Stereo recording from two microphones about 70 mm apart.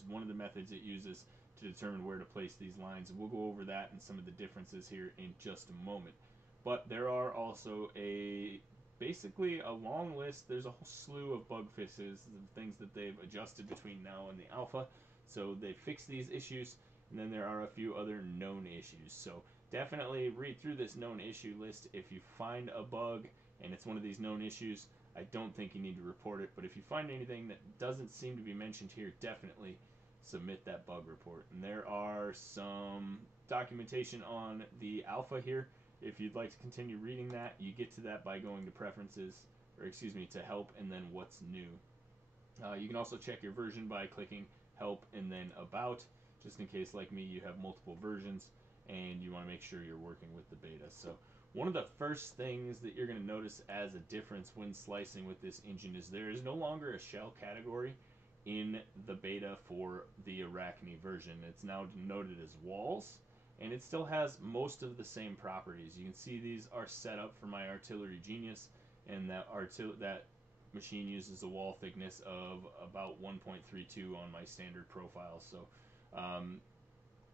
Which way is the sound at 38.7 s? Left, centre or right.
Right.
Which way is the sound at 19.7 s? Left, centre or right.
Right.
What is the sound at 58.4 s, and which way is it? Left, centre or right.
Speech, right.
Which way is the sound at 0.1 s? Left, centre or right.
Right.